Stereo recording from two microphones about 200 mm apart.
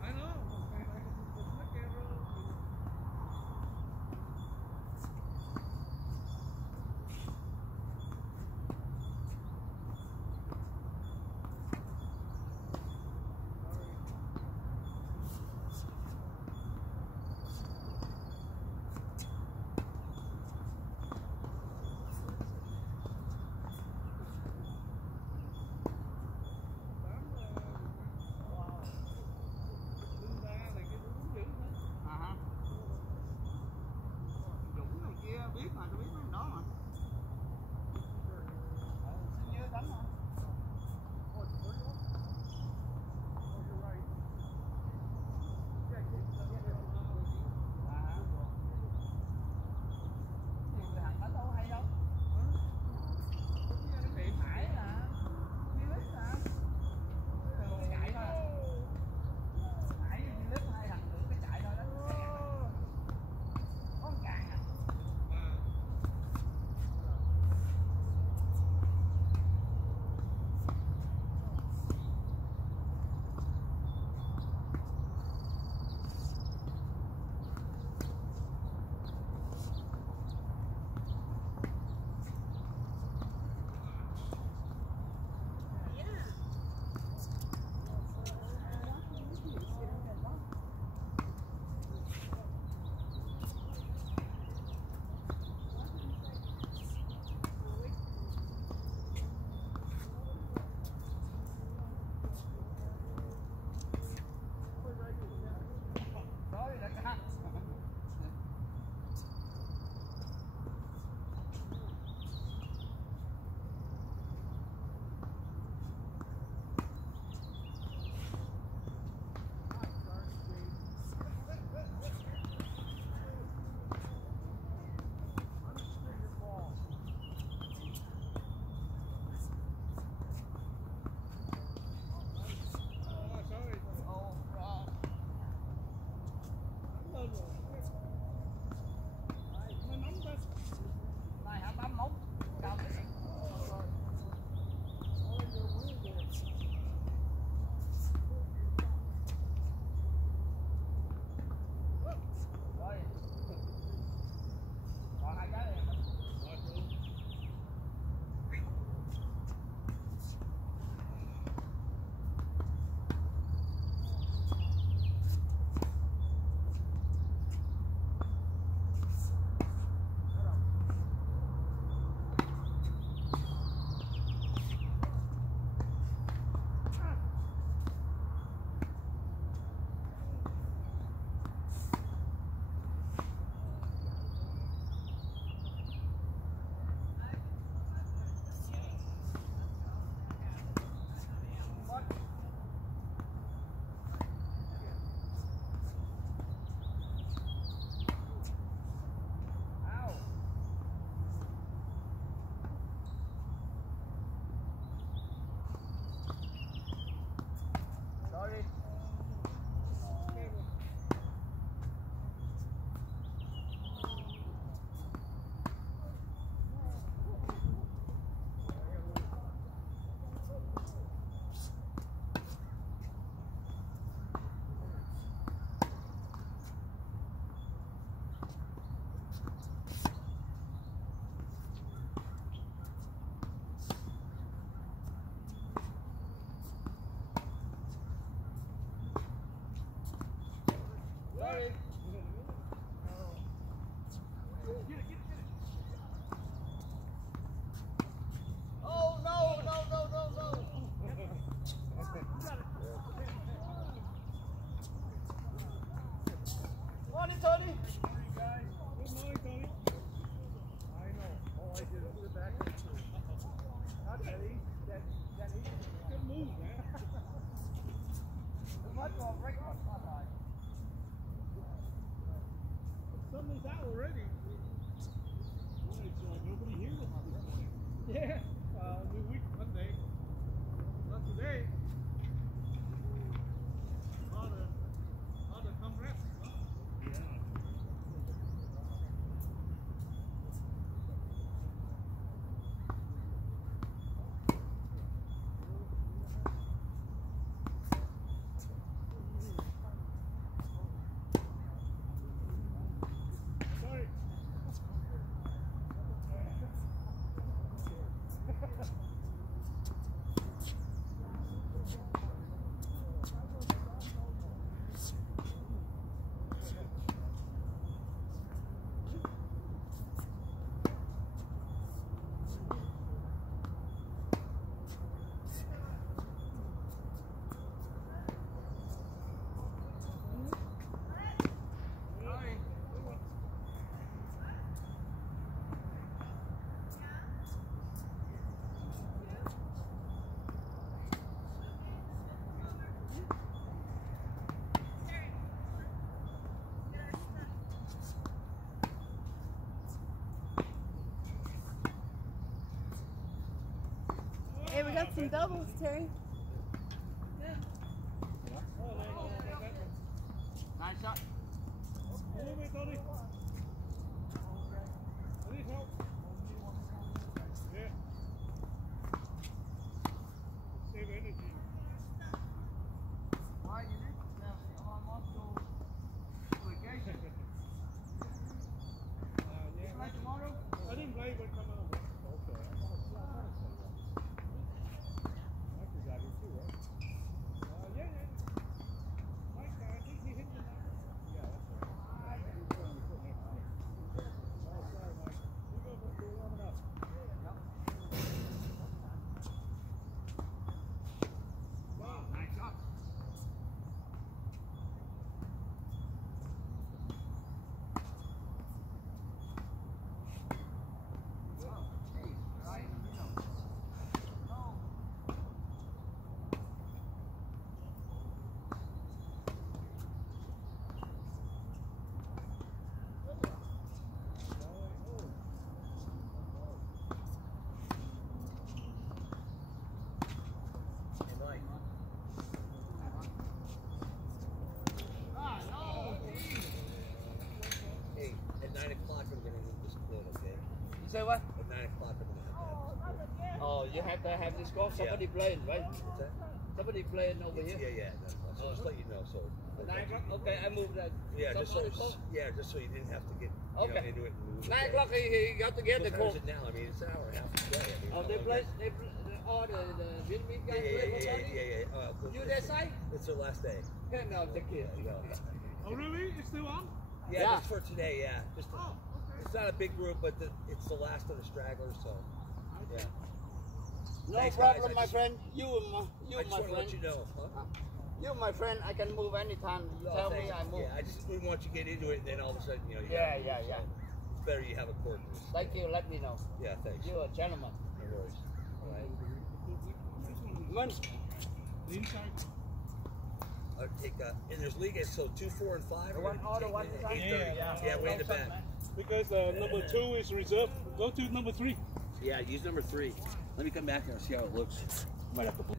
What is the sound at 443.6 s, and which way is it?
Speech, 25° left (ahead or behind).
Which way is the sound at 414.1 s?
5° left (ahead or behind).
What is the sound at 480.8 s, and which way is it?
Speech, 55° left (ahead or behind).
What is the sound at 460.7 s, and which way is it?
Speech, 55° left (ahead or behind).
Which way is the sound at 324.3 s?
15° left (ahead or behind).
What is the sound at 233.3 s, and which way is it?
Basketball bounce, 25° left (ahead or behind).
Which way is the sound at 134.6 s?
Centre (ahead or behind).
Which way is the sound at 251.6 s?
15° left (ahead or behind).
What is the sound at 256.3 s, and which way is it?
Basketball bounce, 25° left (ahead or behind).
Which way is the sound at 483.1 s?
10° left (ahead or behind).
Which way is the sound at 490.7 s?
30° left (ahead or behind).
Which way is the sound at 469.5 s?
55° left (ahead or behind).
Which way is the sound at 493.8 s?
55° left (ahead or behind).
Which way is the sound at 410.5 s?
10° left (ahead or behind).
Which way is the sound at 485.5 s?
25° left (ahead or behind).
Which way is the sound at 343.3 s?
10° right (ahead or behind).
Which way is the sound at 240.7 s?
20° left (ahead or behind).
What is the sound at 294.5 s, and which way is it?
Chop, 15° left (ahead or behind).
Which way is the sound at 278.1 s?
5° left (ahead or behind).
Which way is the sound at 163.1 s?
20° left (ahead or behind).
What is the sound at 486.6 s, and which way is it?
Speech, 55° left (ahead or behind).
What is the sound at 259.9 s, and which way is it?
Basketball bounce, 25° left (ahead or behind).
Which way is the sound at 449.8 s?
55° left (ahead or behind).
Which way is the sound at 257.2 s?
25° left (ahead or behind).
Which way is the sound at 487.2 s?
35° left (ahead or behind).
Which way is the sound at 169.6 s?
15° left (ahead or behind).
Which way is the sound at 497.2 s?
30° right (ahead or behind).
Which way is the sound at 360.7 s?
20° left (ahead or behind).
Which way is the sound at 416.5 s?
5° left (ahead or behind).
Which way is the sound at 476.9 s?
55° left (ahead or behind).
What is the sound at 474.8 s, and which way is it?
Speech, 40° right (ahead or behind).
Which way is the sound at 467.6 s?
55° left (ahead or behind).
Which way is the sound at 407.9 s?
10° left (ahead or behind).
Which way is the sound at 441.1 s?
10° left (ahead or behind).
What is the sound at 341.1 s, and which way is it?
Finger snapping, 25° left (ahead or behind).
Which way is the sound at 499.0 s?
30° right (ahead or behind).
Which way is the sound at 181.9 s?
10° left (ahead or behind).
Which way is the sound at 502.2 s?
60° left (ahead or behind).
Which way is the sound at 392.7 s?
5° left (ahead or behind).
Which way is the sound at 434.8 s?
Centre (ahead or behind).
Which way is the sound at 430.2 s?
Centre (ahead or behind).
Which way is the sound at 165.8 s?
15° left (ahead or behind).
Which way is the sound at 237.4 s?
15° left (ahead or behind).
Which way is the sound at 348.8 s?
15° left (ahead or behind).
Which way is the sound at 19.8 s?
15° left (ahead or behind).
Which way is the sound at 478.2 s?
15° right (ahead or behind).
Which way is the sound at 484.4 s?
55° left (ahead or behind).